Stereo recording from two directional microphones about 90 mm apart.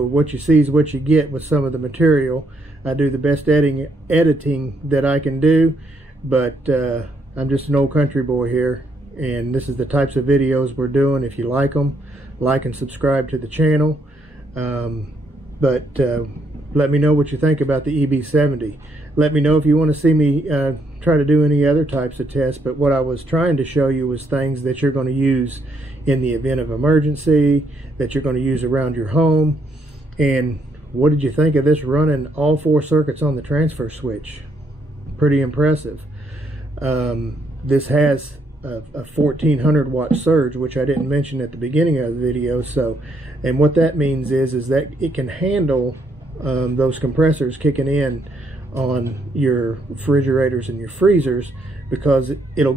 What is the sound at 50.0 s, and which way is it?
Speech, 15° right (ahead or behind).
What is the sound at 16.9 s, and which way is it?
Speech, 15° right (ahead or behind).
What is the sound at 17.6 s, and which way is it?
Speech, 20° right (ahead or behind).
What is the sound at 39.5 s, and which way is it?
Speech, 15° right (ahead or behind).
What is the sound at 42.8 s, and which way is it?
Speech, 25° right (ahead or behind).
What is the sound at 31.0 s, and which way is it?
Speech, 20° right (ahead or behind).